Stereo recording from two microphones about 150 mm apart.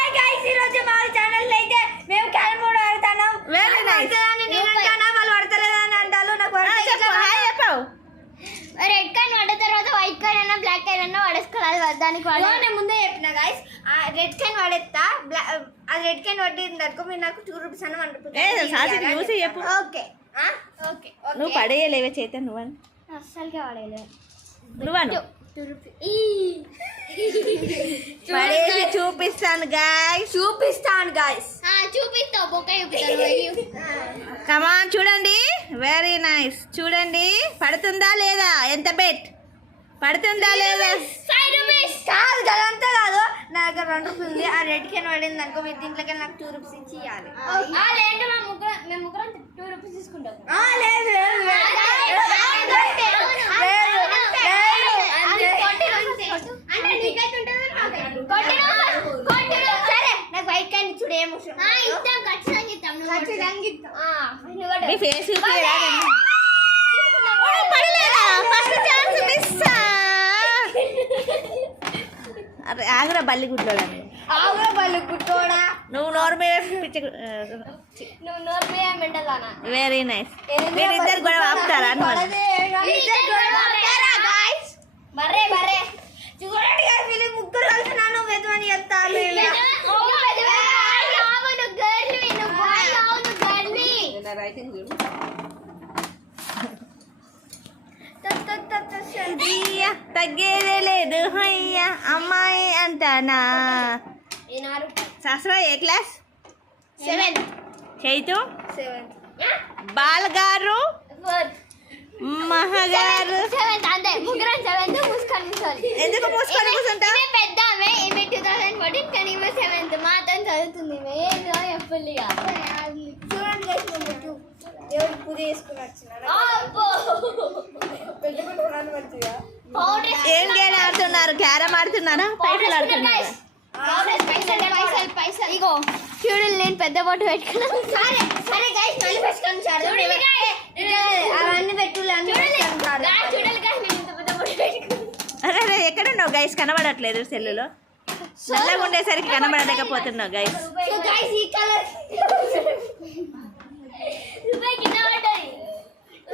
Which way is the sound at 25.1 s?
30° left (ahead or behind).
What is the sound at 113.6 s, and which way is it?
Children playing, centre (ahead or behind).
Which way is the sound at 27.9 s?
5° right (ahead or behind).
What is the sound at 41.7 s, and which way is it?
Child singing, 10° right (ahead or behind).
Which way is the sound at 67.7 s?
Centre (ahead or behind).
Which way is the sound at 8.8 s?
65° left (ahead or behind).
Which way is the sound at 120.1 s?
55° left (ahead or behind).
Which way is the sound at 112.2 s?
10° left (ahead or behind).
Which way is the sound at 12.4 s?
35° right (ahead or behind).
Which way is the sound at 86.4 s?
35° right (ahead or behind).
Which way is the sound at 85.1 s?
50° left (ahead or behind).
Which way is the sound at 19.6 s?
25° left (ahead or behind).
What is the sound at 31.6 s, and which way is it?
A child's voice, 55° left (ahead or behind).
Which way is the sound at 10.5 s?
5° right (ahead or behind).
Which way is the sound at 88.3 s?
5° right (ahead or behind).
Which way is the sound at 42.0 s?
5° left (ahead or behind).